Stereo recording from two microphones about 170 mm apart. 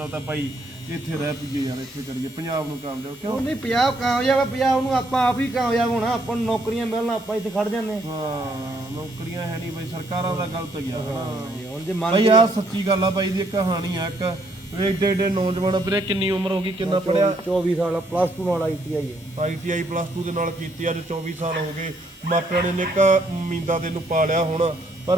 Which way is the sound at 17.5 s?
5° right (ahead or behind).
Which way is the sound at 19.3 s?
45° right (ahead or behind).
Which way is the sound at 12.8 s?
25° right (ahead or behind).